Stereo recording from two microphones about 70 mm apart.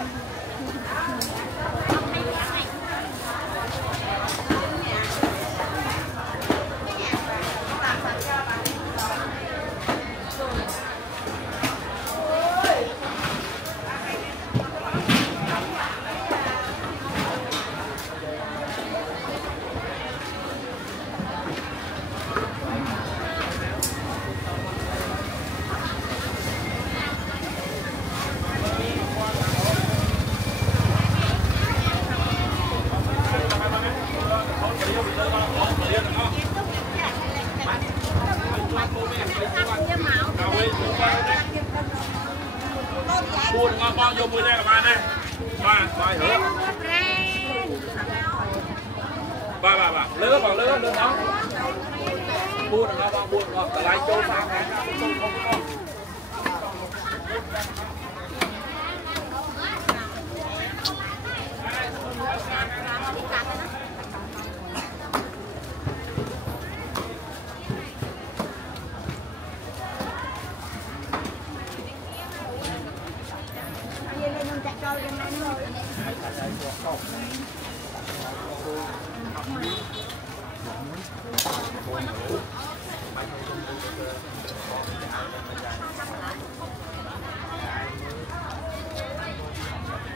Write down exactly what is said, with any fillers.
buồn ngon ngon vô mười đây là ba nè ba ba nữa ba ba ba lớn còn lớn lớn đó buồn là ngon buồn ngon tại lại châu sao này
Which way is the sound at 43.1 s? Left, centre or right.
Right.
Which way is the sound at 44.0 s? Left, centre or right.
Right.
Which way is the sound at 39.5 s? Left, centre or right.
Right.